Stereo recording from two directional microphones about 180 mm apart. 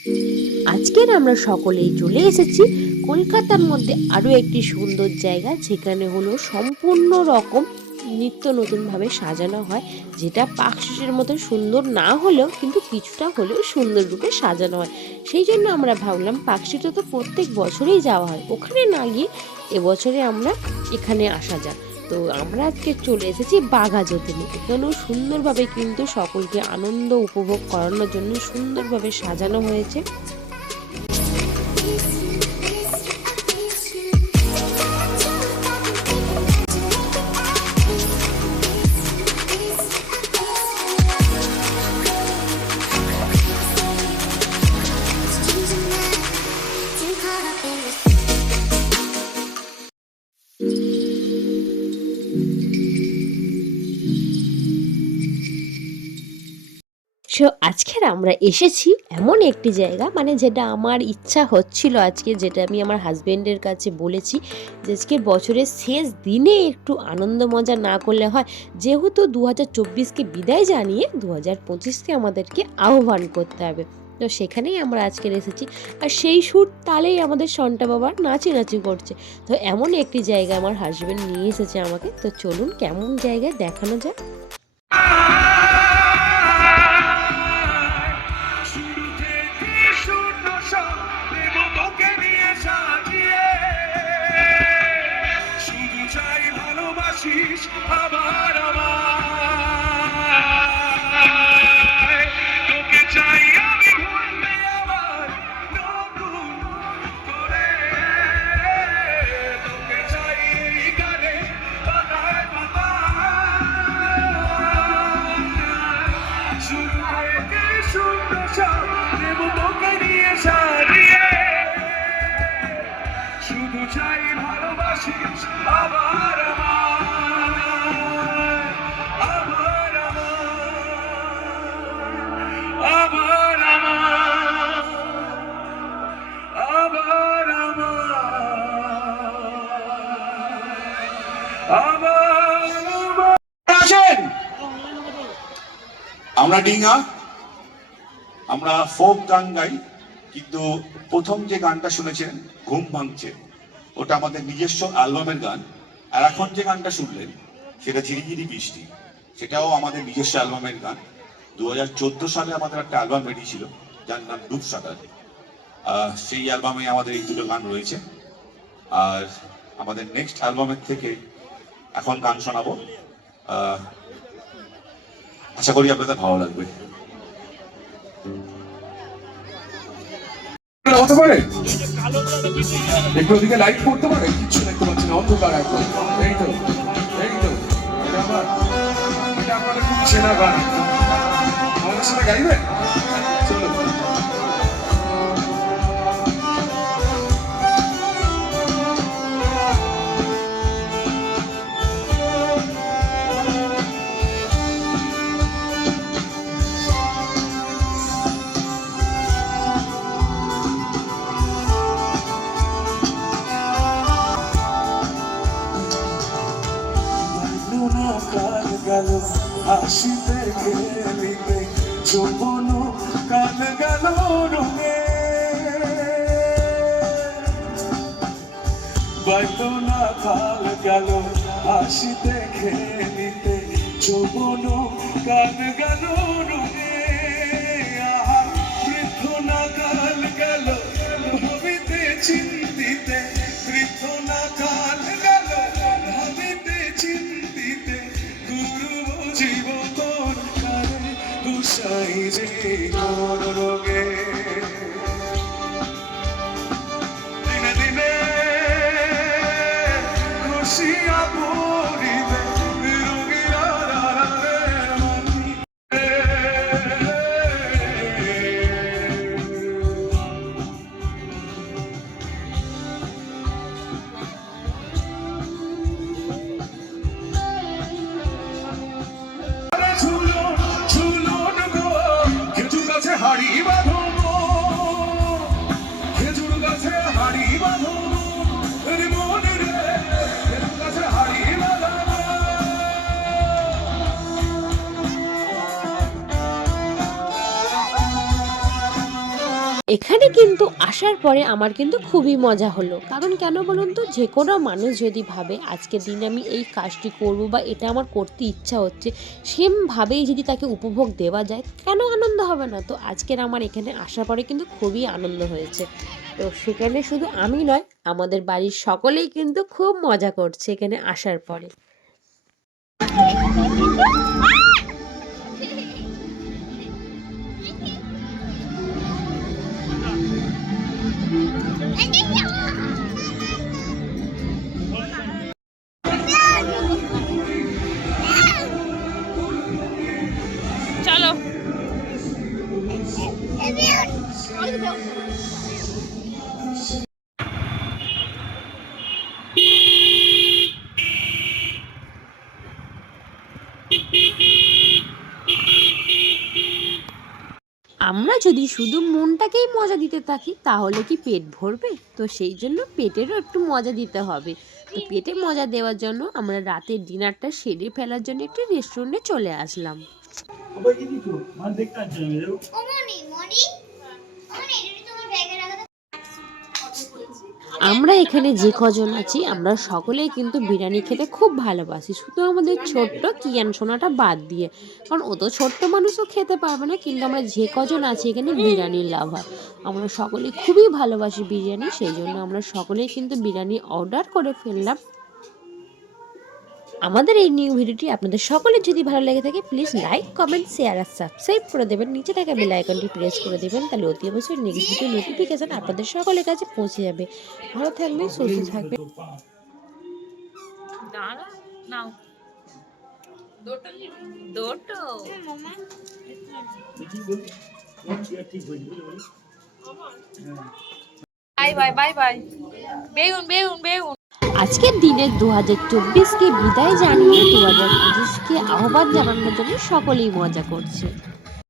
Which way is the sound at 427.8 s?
10° left (ahead or behind).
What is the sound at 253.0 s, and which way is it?
Music, 25° left (ahead or behind).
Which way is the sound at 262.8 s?
Centre (ahead or behind).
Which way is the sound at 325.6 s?
15° right (ahead or behind).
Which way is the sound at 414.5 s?
10° left (ahead or behind).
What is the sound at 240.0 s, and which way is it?
Music, 55° left (ahead or behind).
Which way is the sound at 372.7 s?
50° left (ahead or behind).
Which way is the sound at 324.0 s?
15° left (ahead or behind).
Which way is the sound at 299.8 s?
40° right (ahead or behind).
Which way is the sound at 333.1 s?
5° left (ahead or behind).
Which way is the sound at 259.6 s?
Centre (ahead or behind).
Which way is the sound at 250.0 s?
50° left (ahead or behind).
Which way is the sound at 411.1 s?
10° left (ahead or behind).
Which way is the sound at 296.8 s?
10° left (ahead or behind).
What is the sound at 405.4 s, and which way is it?
Speech, 35° right (ahead or behind).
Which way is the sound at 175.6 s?
30° left (ahead or behind).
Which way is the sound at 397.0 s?
40° right (ahead or behind).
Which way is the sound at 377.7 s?
30° right (ahead or behind).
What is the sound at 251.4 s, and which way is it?
Music, 35° left (ahead or behind).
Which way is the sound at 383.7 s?
35° right (ahead or behind).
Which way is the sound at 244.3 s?
90° left.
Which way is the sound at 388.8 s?
30° right (ahead or behind).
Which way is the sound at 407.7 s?
35° right (ahead or behind).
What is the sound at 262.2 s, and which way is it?
Music, 15° left (ahead or behind).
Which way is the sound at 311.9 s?
30° right (ahead or behind).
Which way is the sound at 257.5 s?
10° left (ahead or behind).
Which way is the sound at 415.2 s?
40° left (ahead or behind).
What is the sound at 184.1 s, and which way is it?
Speech, 25° left (ahead or behind).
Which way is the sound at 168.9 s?
30° left (ahead or behind).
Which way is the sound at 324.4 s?
Centre (ahead or behind).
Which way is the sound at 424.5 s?
35° right (ahead or behind).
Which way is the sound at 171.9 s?
30° left (ahead or behind).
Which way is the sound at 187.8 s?
25° left (ahead or behind).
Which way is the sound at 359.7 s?
30° right (ahead or behind).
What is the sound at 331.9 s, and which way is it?
Children playing, 5° right (ahead or behind).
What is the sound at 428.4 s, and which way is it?
Speech, 30° right (ahead or behind).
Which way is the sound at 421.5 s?
10° left (ahead or behind).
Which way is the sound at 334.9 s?
15° right (ahead or behind).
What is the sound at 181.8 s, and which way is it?
Speech, 35° right (ahead or behind).